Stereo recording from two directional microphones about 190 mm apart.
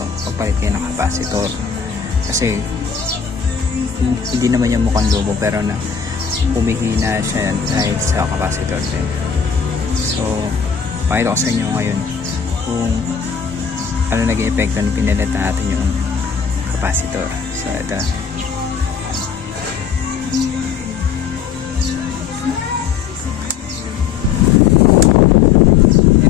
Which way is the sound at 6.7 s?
15° right (ahead or behind).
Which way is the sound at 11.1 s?
10° right (ahead or behind).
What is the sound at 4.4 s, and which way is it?
Speech, 20° right (ahead or behind).